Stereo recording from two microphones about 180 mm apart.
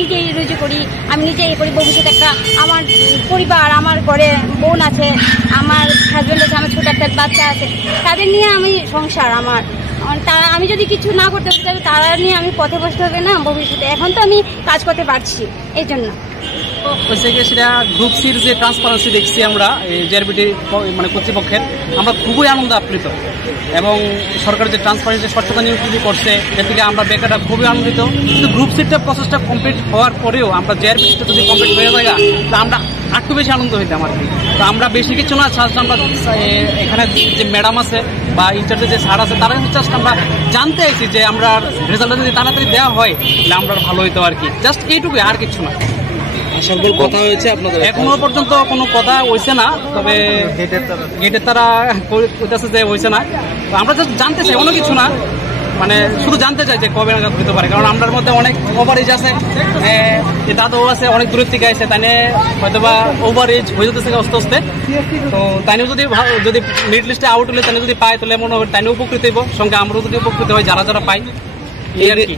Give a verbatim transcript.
রুজু করি, আমি নিজে এ করি, ভবিষ্যৎ একটা আমার পরিবার, আমার ঘরে বোন আছে, আমার হাজব্যান্ড আছে, আমার ছোট একটা বাচ্চা আছে, তাদের নিয়ে আমি সংসার আমার তারা আমি যদি কিছু না করতে পারি তাহলে তারা নিয়ে আমি পথে বসতে হবে না ভবিষ্যতে। এখন তো আমি কাজ করতে পারছি এই জন্য। সেটা গ্রুপ সির যে ট্রান্সপারেন্সি দেখছি আমরা জেআরবিটি মানে কর্তৃপক্ষের, আমরা খুবই আনন্দ আপ্লুত এবং সরকারের যে ট্রান্সপারেন্সি স্বচ্ছতা নিয়োগ করছে এর থেকে আমরা বেকাররা খুবই আনন্দিত। কিন্তু গ্রুপ সিটা প্রসেসটা কমপ্লিট হওয়ার পরেও আমরা জেআরবিটিটা যদি কমপ্লিট হয়ে যায় তা আমরা আরেকটু বেশি আনন্দ হইতাম আর কি। তো আমরা বেশি কিছু না, জাস্ট আমরা এখানে যে ম্যাডাম আছে বা ইনচার্জে যে স্যার আছে তারা জাস্ট আমরা জানতে চাইছি যে আমরা রেজাল্টটা যদি তাড়াতাড়ি দেওয়া হয় তাহলে আমরা ভালো হইতো আর কি, জাস্ট এইটুকুই, আর কিছু না। সকল কথা হয়েছে আপনাদের? এখনো পর্যন্ত কোনো কথা হয়েছে না, তবে গেটের তারা কইতাছে যে হয়েছে না। তো আমরা জাস্ট জানতে চাই, অন্য কিছু না, মানে শুধু জানতে চাই যে কবে নাগাদ হতে পারে। কারণ আমরার মধ্যে অনেক ওভার এজ আছে, দাদাও আছে অনেক দূরের থেকে আছে, তাই হয়তো বা ওভার এজ হয়ে যেতেছে আস্তে আস্তে। তো তাইও যদি যদি মিড লিস্টে আউট হলে তাই যদি পায় তাহলে মনে হয় তাইও উপকৃত হইব, সঙ্গে আমরাও যদি উপকৃত হয় যারা যারা পাই এই আর কি।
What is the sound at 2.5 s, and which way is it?
Speech, 15° left (ahead or behind).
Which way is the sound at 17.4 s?
Centre (ahead or behind).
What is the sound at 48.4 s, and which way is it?
Speech, centre (ahead or behind).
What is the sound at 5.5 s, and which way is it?
Speech, 15° left (ahead or behind).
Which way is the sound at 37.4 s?
Centre (ahead or behind).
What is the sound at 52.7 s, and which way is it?
Speech, 5° left (ahead or behind).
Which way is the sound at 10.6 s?
10° left (ahead or behind).